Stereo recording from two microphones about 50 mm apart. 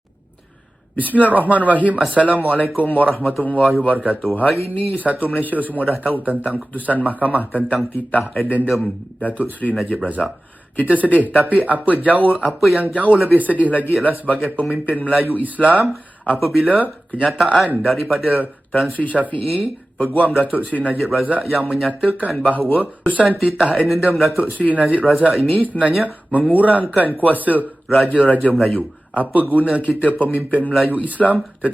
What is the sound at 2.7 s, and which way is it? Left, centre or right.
Speech, left.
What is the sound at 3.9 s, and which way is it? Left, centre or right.
Speech, right.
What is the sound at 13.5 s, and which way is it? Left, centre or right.
Speech, left.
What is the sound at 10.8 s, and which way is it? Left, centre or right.
Speech, right.